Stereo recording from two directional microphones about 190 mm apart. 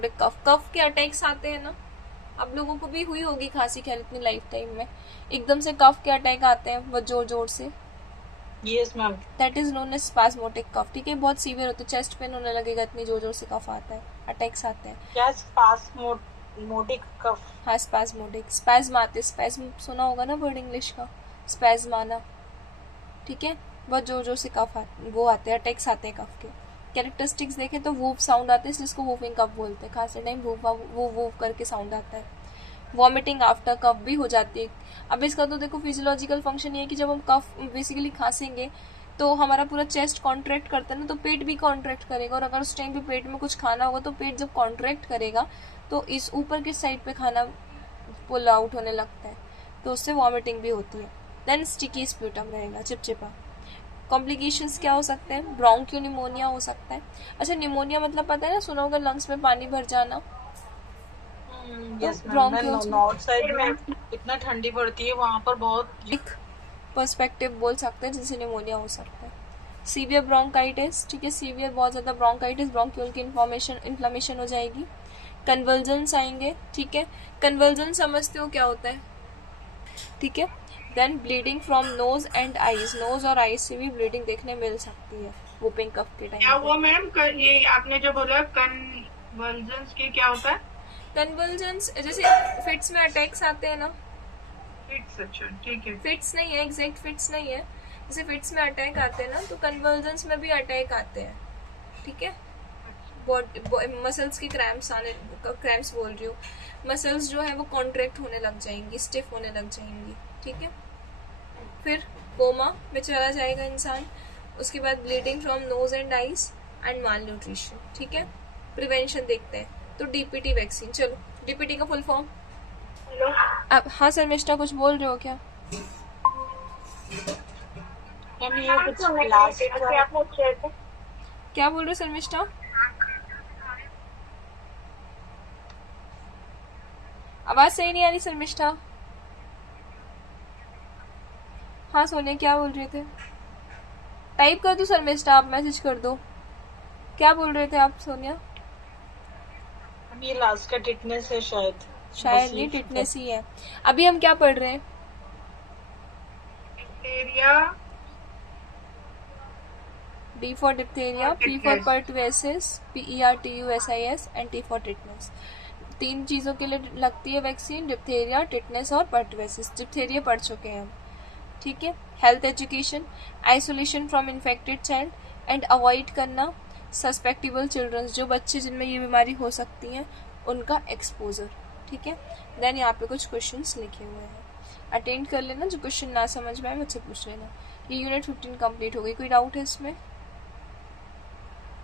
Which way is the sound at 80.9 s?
30° left (ahead or behind).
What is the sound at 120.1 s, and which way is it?
Speech, 50° left (ahead or behind).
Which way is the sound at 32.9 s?
30° left (ahead or behind).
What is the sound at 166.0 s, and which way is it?
A woman's voice, 25° left (ahead or behind).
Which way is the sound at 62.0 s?
25° left (ahead or behind).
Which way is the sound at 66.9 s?
30° left (ahead or behind).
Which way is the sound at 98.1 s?
50° left (ahead or behind).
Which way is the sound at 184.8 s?
25° left (ahead or behind).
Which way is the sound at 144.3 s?
15° left (ahead or behind).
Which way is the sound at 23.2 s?
25° left (ahead or behind).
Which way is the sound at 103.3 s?
50° left (ahead or behind).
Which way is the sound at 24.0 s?
25° left (ahead or behind).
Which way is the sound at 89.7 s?
30° right (ahead or behind).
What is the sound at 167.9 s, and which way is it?
A woman's voice, 25° left (ahead or behind).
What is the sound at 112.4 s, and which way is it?
A woman's voice, 55° left (ahead or behind).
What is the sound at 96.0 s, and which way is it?
A woman's voice, 50° left (ahead or behind).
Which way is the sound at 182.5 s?
25° left (ahead or behind).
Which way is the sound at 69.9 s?
40° left (ahead or behind).